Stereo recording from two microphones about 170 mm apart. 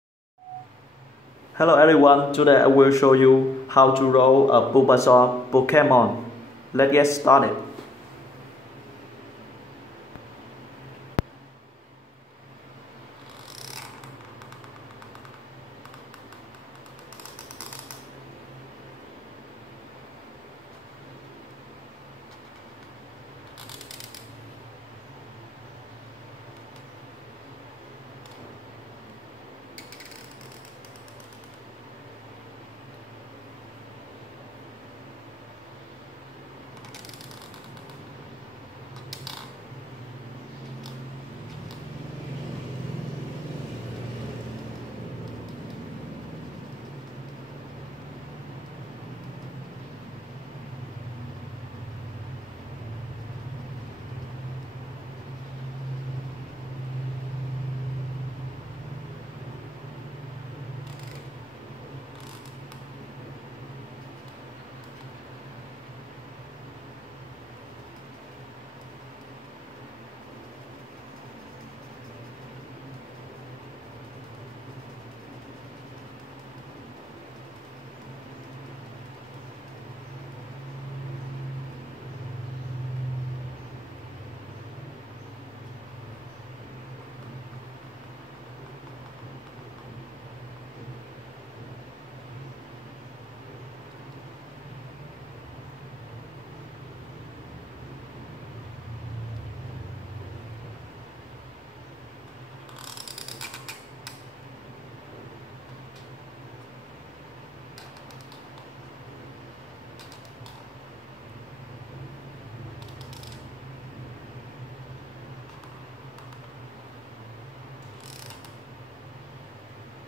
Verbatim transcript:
Hello everyone, today I will show you how to roll a Bulbasaur Pokemon. Let's get started.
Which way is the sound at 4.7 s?
15° left (ahead or behind).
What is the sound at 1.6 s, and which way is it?
A man's voice, 15° left (ahead or behind).